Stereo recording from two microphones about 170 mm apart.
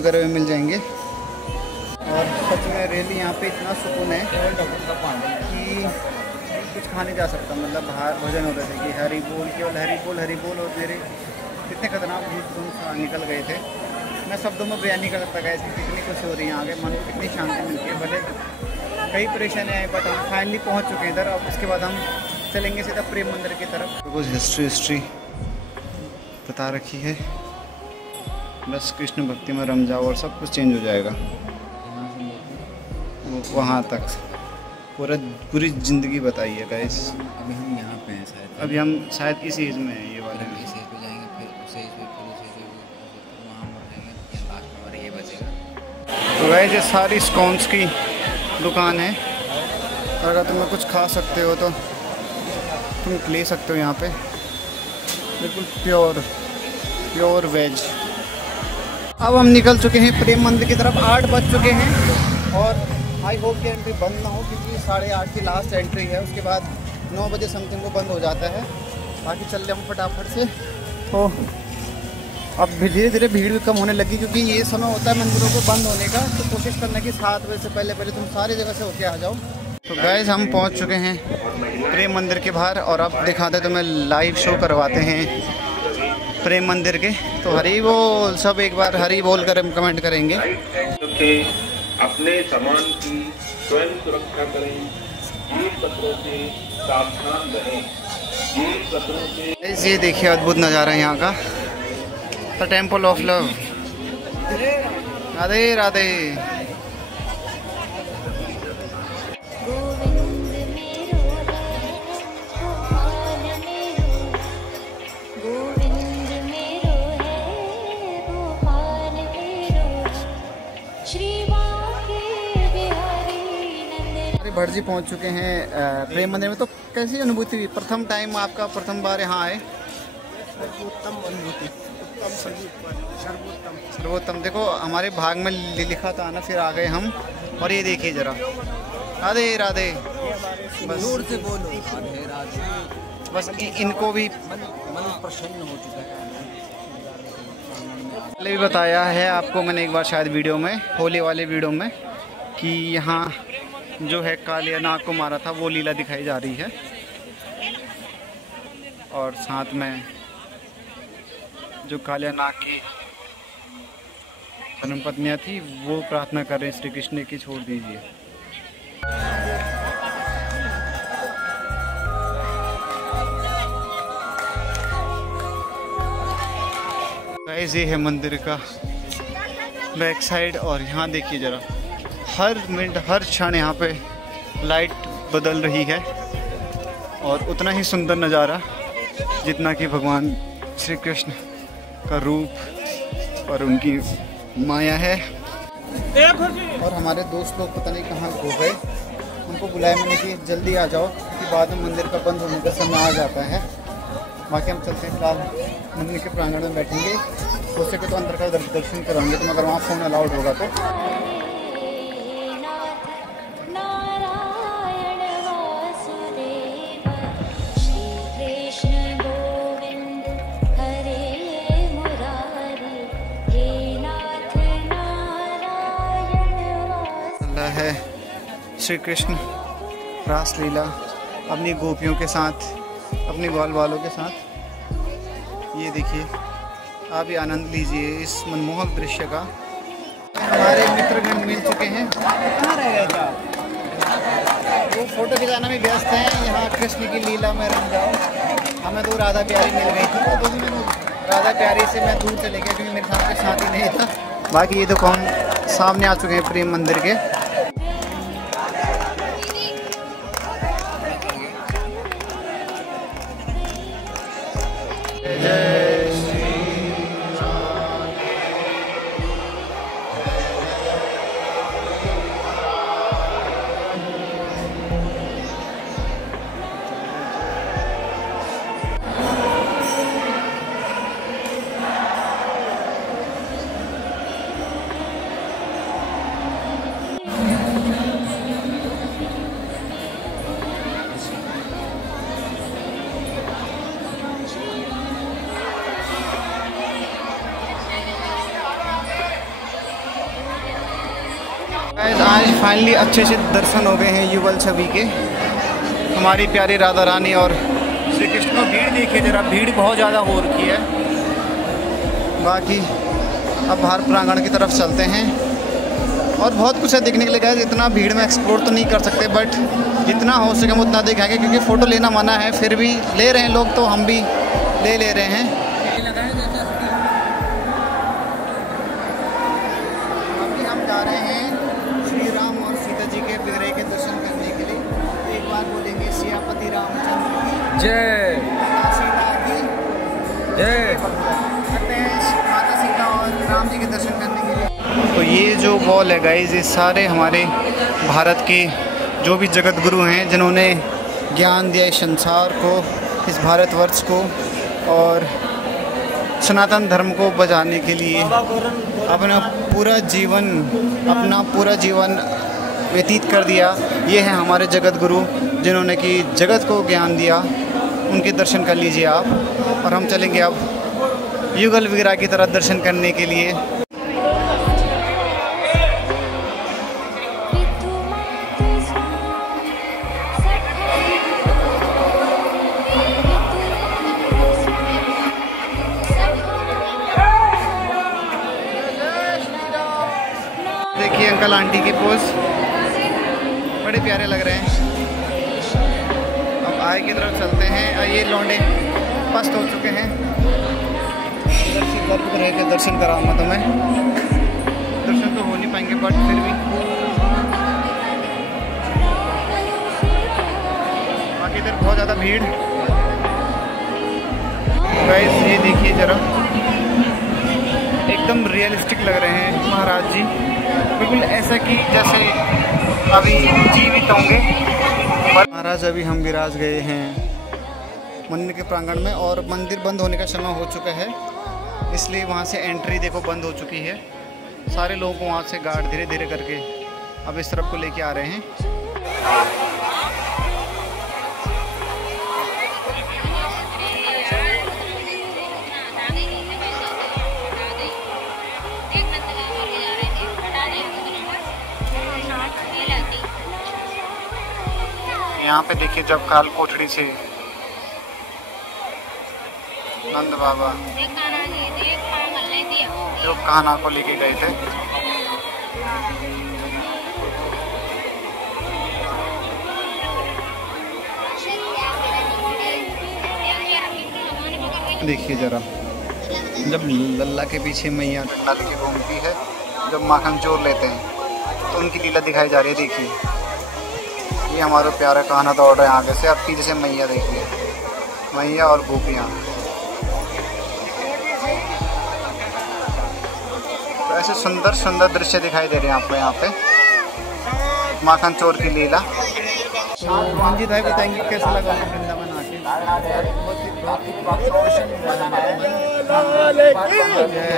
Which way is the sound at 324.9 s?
Centre (ahead or behind).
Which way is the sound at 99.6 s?
Centre (ahead or behind).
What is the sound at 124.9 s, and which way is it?
Speech, 20° right (ahead or behind).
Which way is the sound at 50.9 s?
35° right (ahead or behind).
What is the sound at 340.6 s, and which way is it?
Music, 10° left (ahead or behind).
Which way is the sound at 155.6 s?
5° left (ahead or behind).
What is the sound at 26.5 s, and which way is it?
Speech, 10° left (ahead or behind).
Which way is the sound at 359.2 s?
40° right (ahead or behind).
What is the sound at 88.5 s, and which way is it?
Speech, 10° left (ahead or behind).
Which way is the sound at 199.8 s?
15° left (ahead or behind).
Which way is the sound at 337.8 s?
10° left (ahead or behind).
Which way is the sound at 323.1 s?
5° left (ahead or behind).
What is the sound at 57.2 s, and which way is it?
Speech, 35° right (ahead or behind).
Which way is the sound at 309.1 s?
5° right (ahead or behind).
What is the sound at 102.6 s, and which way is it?
Speech, centre (ahead or behind).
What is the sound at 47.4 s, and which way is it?
Speech, centre (ahead or behind).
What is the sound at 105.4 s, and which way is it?
Speech, 5° left (ahead or behind).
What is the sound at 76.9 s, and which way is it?
A man's voice, 15° left (ahead or behind).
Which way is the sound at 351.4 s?
30° right (ahead or behind).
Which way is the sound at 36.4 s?
10° left (ahead or behind).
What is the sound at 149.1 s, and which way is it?
A man's voice, 15° left (ahead or behind).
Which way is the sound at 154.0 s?
10° left (ahead or behind).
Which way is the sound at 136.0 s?
15° right (ahead or behind).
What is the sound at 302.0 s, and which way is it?
Speech, 5° right (ahead or behind).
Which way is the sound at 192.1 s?
5° right (ahead or behind).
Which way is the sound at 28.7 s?
10° left (ahead or behind).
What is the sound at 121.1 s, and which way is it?
Music, centre (ahead or behind).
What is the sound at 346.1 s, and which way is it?
Speech, 5° right (ahead or behind).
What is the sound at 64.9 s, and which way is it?
Speech, 15° left (ahead or behind).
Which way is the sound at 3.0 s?
15° left (ahead or behind).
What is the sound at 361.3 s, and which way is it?
Speech, 25° right (ahead or behind).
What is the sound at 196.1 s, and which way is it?
Speech, 85° left.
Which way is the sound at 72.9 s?
20° right (ahead or behind).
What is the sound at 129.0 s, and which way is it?
Speech, 20° right (ahead or behind).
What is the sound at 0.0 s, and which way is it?
Speech, 15° right (ahead or behind).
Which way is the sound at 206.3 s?
30° left (ahead or behind).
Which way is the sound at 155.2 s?
15° right (ahead or behind).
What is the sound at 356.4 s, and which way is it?
Speech, centre (ahead or behind).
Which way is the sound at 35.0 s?
30° left (ahead or behind).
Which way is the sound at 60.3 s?
20° left (ahead or behind).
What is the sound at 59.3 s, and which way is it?
Speech, 5° left (ahead or behind).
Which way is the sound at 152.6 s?
25° left (ahead or behind).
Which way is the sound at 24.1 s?
Centre (ahead or behind).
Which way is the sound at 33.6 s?
30° left (ahead or behind).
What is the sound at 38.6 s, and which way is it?
A man's voice, 5° left (ahead or behind).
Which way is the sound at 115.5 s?
Centre (ahead or behind).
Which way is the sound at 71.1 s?
10° right (ahead or behind).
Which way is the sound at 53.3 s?
10° right (ahead or behind).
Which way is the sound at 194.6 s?
5° left (ahead or behind).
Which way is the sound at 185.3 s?
5° left (ahead or behind).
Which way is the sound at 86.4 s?
15° left (ahead or behind).